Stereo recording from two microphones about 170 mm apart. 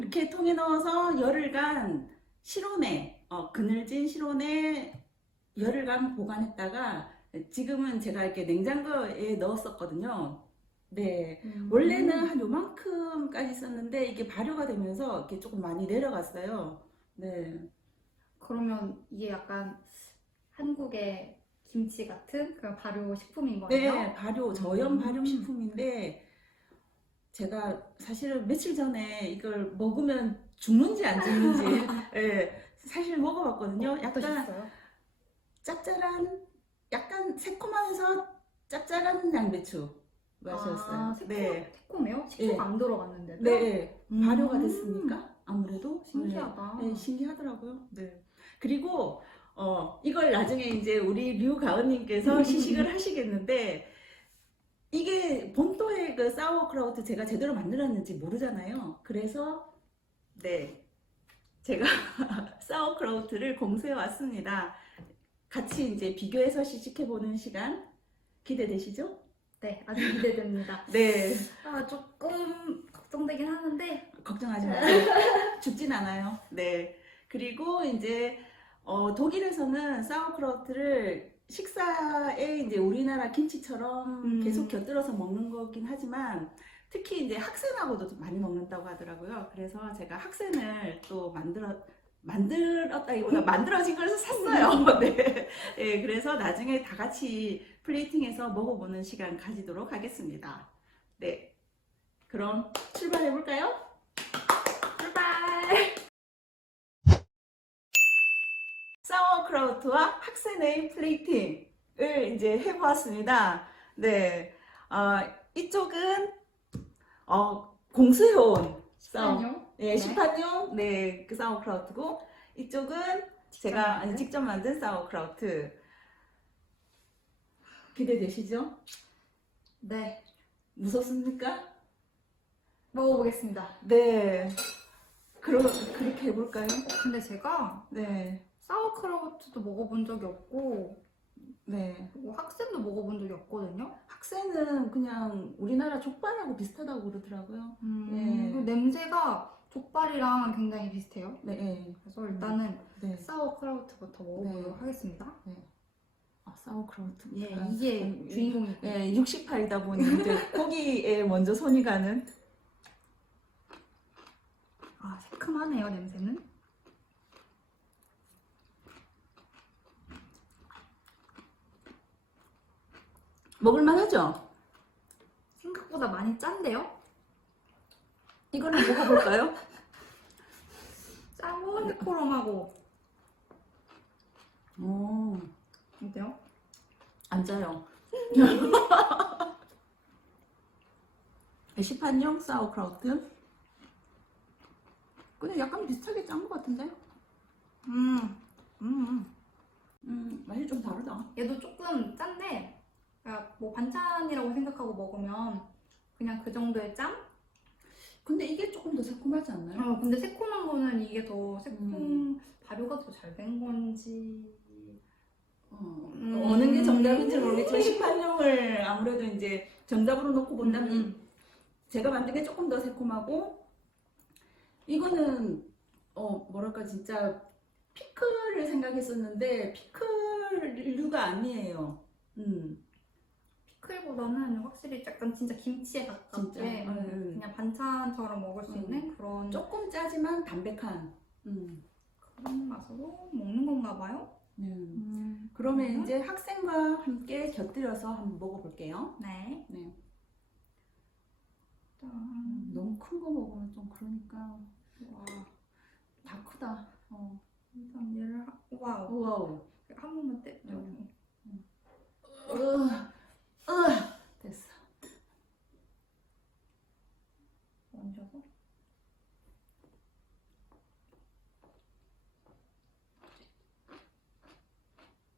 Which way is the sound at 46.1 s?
5° left (ahead or behind).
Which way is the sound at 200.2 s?
Centre (ahead or behind).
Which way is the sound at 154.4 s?
Centre (ahead or behind).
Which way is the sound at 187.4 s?
Centre (ahead or behind).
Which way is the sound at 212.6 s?
10° left (ahead or behind).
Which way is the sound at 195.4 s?
15° right (ahead or behind).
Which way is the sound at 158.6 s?
Centre (ahead or behind).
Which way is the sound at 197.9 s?
20° left (ahead or behind).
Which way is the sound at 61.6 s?
Centre (ahead or behind).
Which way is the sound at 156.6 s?
Centre (ahead or behind).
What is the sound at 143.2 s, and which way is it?
A woman's voice, 15° left (ahead or behind).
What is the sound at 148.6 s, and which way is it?
A woman's voice, 20° left (ahead or behind).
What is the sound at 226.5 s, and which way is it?
A woman's voice, centre (ahead or behind).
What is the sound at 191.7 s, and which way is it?
A woman's voice, 15° right (ahead or behind).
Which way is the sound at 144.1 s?
Centre (ahead or behind).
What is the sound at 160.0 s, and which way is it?
A woman's voice, 15° left (ahead or behind).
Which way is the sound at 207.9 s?
Centre (ahead or behind).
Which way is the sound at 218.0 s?
Centre (ahead or behind).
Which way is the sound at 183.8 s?
Centre (ahead or behind).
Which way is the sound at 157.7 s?
15° left (ahead or behind).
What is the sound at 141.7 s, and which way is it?
A woman's voice, centre (ahead or behind).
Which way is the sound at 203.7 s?
10° left (ahead or behind).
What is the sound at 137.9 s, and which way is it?
A woman's voice, centre (ahead or behind).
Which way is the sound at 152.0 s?
20° left (ahead or behind).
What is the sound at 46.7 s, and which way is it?
A woman's voice, centre (ahead or behind).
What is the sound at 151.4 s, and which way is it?
A woman's voice, centre (ahead or behind).